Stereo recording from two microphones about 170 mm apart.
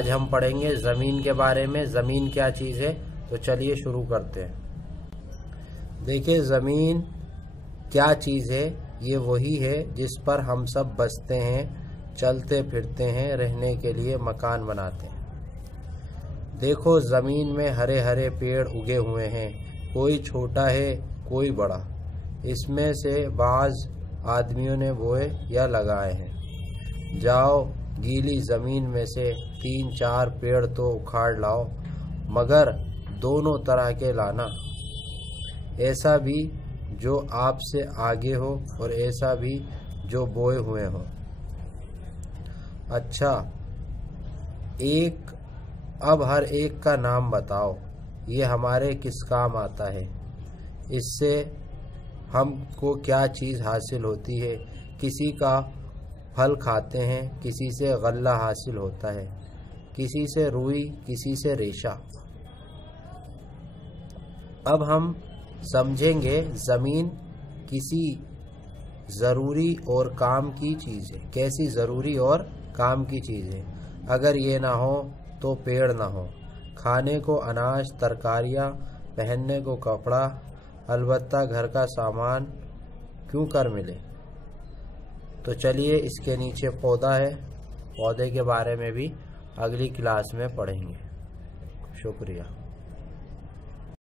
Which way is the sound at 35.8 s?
20° right (ahead or behind).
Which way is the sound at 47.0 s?
20° right (ahead or behind).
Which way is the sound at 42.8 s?
20° right (ahead or behind).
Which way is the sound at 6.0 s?
20° right (ahead or behind).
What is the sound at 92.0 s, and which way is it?
A man's voice, 10° right (ahead or behind).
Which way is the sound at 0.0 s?
15° right (ahead or behind).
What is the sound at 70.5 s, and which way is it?
Speech, 20° right (ahead or behind).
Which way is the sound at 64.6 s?
20° right (ahead or behind).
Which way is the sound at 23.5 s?
20° right (ahead or behind).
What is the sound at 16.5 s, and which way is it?
A man's voice, 20° right (ahead or behind).